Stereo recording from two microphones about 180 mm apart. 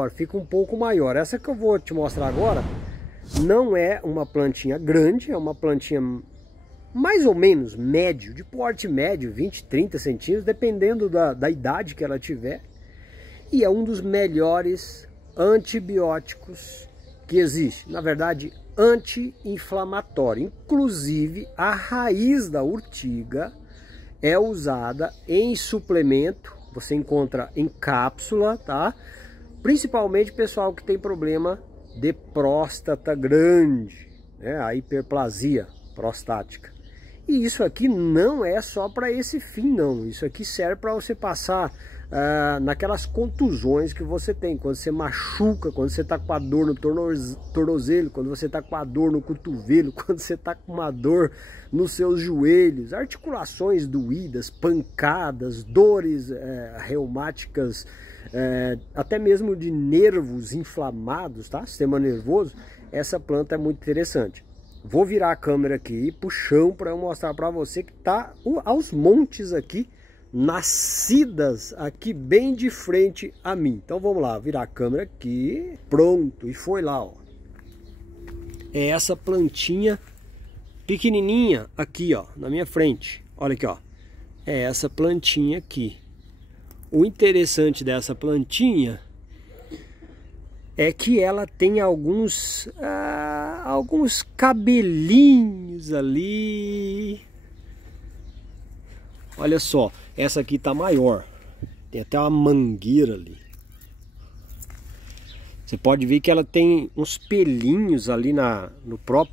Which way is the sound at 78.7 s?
40° right (ahead or behind).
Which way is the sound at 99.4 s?
25° right (ahead or behind).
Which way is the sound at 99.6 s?
40° right (ahead or behind).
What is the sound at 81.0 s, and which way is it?
Speech, 35° right (ahead or behind).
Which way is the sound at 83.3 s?
15° right (ahead or behind).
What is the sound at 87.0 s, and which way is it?
Speech, 30° right (ahead or behind).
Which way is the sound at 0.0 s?
15° right (ahead or behind).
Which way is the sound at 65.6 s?
15° right (ahead or behind).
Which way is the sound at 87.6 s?
35° right (ahead or behind).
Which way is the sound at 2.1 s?
Centre (ahead or behind).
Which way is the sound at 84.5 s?
30° right (ahead or behind).